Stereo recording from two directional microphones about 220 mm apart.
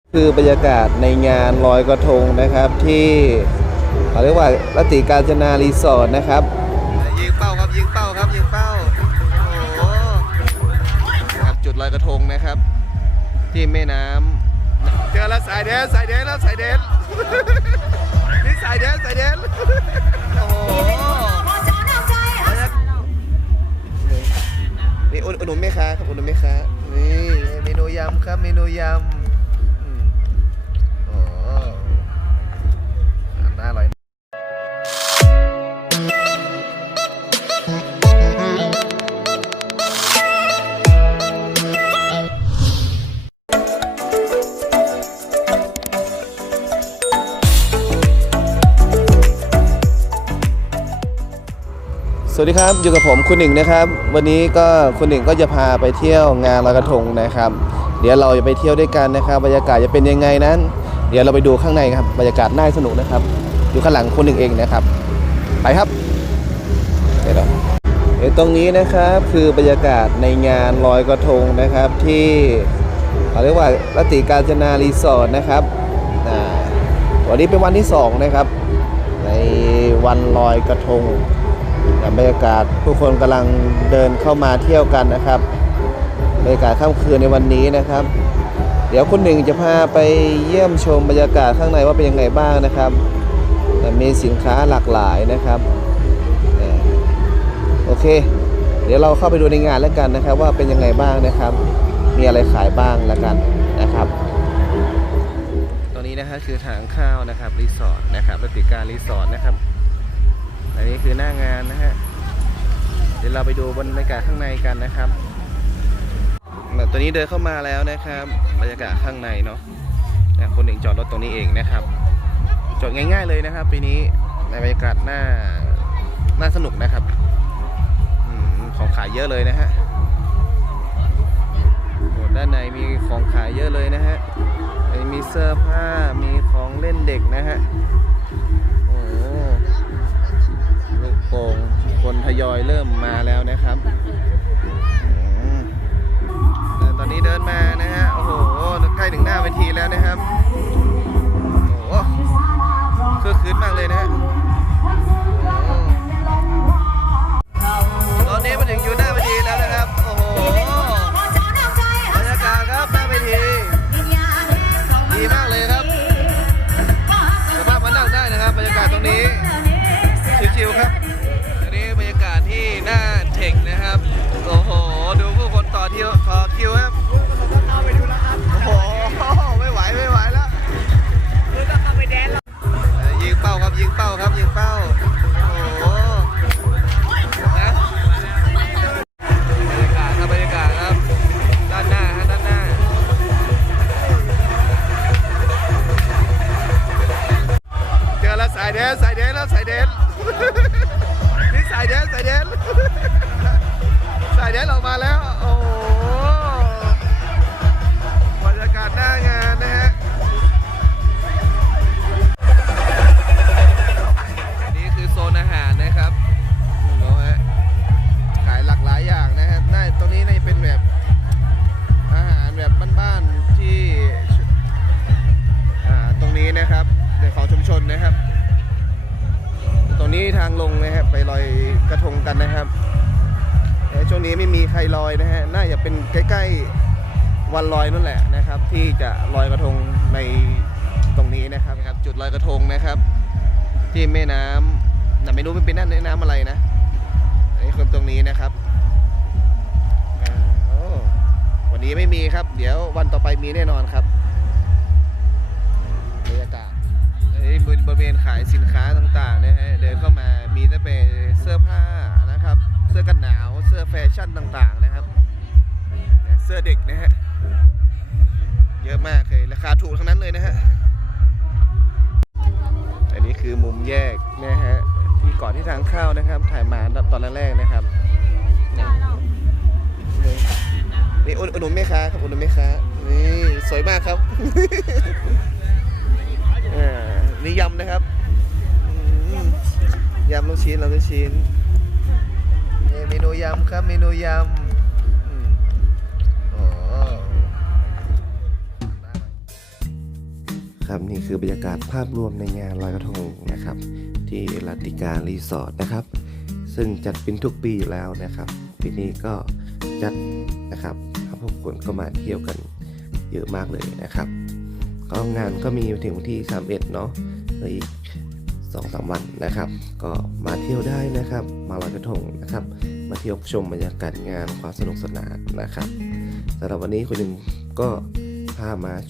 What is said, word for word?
คือบรรยากาศในงานลอยกระทงนะครับที่เขาเรียกว่ารัตติกาญจนารีสอร์ทนะครับยิงเป้าครับยิงเป้าครับยิงเป้าโอ้นะครับจุดลอยกระทงนะครับที่แม่น้ำเจอแล้วสายแดนสายแดนแล้วสายแดนนี่สายแดนสายแดนโอ้โหนี่อุดหนุนแม่ค้าครับอุดหนุนแม่ค้านี่เมนูยำครับเมนูยำอ๋อน่าอร่อยสวัสดีครับอยู่กับผมคุณหนึ่งนะครับวันนี้ก็คุณหนึ่งก็จะพาไปเที่ยวงานลอยกระทงนะครับเดี๋ยวเราจะไปเที่ยวด้วยกันนะครับบรรยากาศจะเป็นยังไงนั้นเดี๋ยวเราไปดูข้างในครับบรรยากาศน่าสนุกนะครับอยู่ข้างหลังคุณหนึ่งเองนะครับไปครับเดี๋ยวเดี๋ยวตรงนี้นะครับคือบรรยากาศในงานลอยกระทงนะครับที่เขาเรียกว่ารัตติกาญจนารีสอร์ทนะครับวันนี้เป็นวันที่สองนะครับในวันลอยกระทงบรรยากาศผู้คนกำลังเดินเข้ามาเที่ยวกันนะครับบรรยากาศค่ำคืนในวันนี้นะครับเดี๋ยวคุณหนึ่งจะพาไปเยี่ยมชมบรรยากาศข้างในว่าเป็นยังไงบ้างนะครับมีสินค้าหลากหลายนะครับโอเคเดี๋ยวเราเข้าไปดูในงานแล้วกันนะครับว่าเป็นยังไงบ้างนะครับมีอะไรขายบ้างแล้วกันนะครับตรงนี้นะครับคือทางเข้านะครับรีสอร์ทนะครับรัตติการีสอร์ทนะครับอันนี้คือหน้างานนะฮะเดี๋ยวเราไปดูบรรยากาศข้างในกันนะครับตอนนี้เดินเข้ามาแล้วนะครับบรรยากาศข้างในเนาะคนหนึ่งจอดรถตรงนี้เองนะครับจอดง่ายๆเลยนะครับปีนี้ในบรรยากาศน่าน่าสนุกนะครับของขายเยอะเลยนะฮะด้านในมีของขายเยอะเลยนะฮะมีเสื้อผ้ามีของเล่นเด็กนะฮะลูกโป่งคนทยอยเริ่มมาแล้วนะครับตอนนี้เดินมานะฮะโอ้โหใกล้ถึงหน้าเวทีแล้วนะครับโอ้โหคือคืนมากเลยนะฮะตอนนี้มาถึงอยู่หน้าเวทีแล้วนะครับโอ้โหบรรยากาศครับหน้าเวทีดีมากเลยครับสามารถมานั่งได้นะครับบรรยากาศตรงนี้ชิวๆครับ อันนี้บรรยากาศที่หน้าเทคนะครับโอ้โหดูผู้คนต่อคิวต่อคิวครับเข้าไปดูนะครับโอ้โหไม่ไหวไม่ไหวแล้วคือต้องเข้าไปแดนแล้วยิงเป้าครับยิงเป้าครับยิงเป้าโอ้โหนะบรรยากาศครับบรรยากาศครับด้านหน้าฮะด้านหน้าเจอแล้วสายแดนสายแดนแล้วสายแดนนี่สายแดนสายแดนสายแดนออกมาแล้วโอ้โหบรรยากาศหน้างานนะฮะนี่คือโซนอาหารนะครับดูฮะขายหลากหลายอย่างนะครับน่าตรงนี้น่าจะเป็นแบบอาหารแบบบ้านๆที่ตรงนี้นะครับในของชุมชนนะครับตรงนี้ทางลงนะครับไปลอยกระทงกันนะครับช่วงนี้ไม่มีใครลอยนะฮะน่าจะเป็นใกล้ๆวันลอยนั่นแหละนะครับที่จะลอยกระทงในตรงนี้นะครับนะครับจุดลอยกระทงนะครับที่แม่น้ำแต่ไม่รู้มันเป็นแม่น้ำอะไรนะอันนี้คนตรงนี้นะครับโอ้วันนี้ไม่มีครับเดี๋ยววันต่อไปมีแน่นอนครับบรรยากาศบริเวณขายสินค้าต่างๆนะฮะเดินเข้ามามีตั้งแต่เสื้อผ้านะครับเสื้อกันหนาวเสื้อแฟชั่นต่างๆนะครับเสื้อเด็กนะฮะเยอะมากเลยราคาถูกทั้งนั้นเลยนะฮะอันนี้คือมุมแยกนะฮะที่ก่อนที่ทางเข้านะครับถ่ายมาตอนแรกๆนะครับนี่อุดหนุนแม่ค้าครับอุดหนุนแม่ค้านี่สวยมากครับนี่ยำนะครับยำลูกชิ้นลูกชิ้นเมนูยำครับเมนูยำโอ้ครับนี่คือบรรยากาศภาพรวมในงานลอยกระทงนะครับที่ลาติการรีสอร์ทนะครับซึ่งจัดเป็นทุกปีอยู่แล้วนะครับปีนี้ก็จัดนะครับผู้คนก็มาเที่ยวกันเยอะมากเลยนะครับก็งานก็มีถึงวันที่สามสิบเอ็ดเนาะอีก สองถึงสาม วันนะครับก็มาเที่ยวได้นะครับมาลอยกระทงนะครับมาเที่ยวชมบรรยากาศงานความสนุกสนานนะครับสำหรับวันนี้คุณหนึ่งก็พามา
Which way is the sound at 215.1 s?
5° right (ahead or behind).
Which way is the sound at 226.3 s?
35° right (ahead or behind).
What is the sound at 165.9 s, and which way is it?
Music, 75° left (ahead or behind).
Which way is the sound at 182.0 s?
50° right (ahead or behind).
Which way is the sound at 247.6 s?
Centre (ahead or behind).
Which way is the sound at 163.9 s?
50° left (ahead or behind).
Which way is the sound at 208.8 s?
10° right (ahead or behind).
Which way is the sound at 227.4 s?
35° right (ahead or behind).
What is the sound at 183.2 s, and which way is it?
Music, centre (ahead or behind).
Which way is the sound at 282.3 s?
20° right (ahead or behind).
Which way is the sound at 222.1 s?
25° right (ahead or behind).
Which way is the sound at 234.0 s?
10° left (ahead or behind).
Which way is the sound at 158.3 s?
Centre (ahead or behind).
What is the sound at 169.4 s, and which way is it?
Music, 50° left (ahead or behind).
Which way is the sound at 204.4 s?
Centre (ahead or behind).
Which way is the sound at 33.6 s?
Centre (ahead or behind).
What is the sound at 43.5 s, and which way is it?
Music, centre (ahead or behind).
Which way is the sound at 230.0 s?
10° left (ahead or behind).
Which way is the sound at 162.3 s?
5° right (ahead or behind).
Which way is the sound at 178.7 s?
15° right (ahead or behind).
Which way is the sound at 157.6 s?
25° left (ahead or behind).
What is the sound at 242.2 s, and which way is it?
Speech, centre (ahead or behind).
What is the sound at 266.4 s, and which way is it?
Speech, 10° left (ahead or behind).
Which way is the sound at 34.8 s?
Centre (ahead or behind).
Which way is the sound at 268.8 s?
Centre (ahead or behind).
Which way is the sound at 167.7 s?
25° right (ahead or behind).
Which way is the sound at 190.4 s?
Centre (ahead or behind).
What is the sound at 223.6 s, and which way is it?
Music, 30° right (ahead or behind).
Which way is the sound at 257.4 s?
5° left (ahead or behind).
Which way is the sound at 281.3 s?
15° right (ahead or behind).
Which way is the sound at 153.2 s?
Centre (ahead or behind).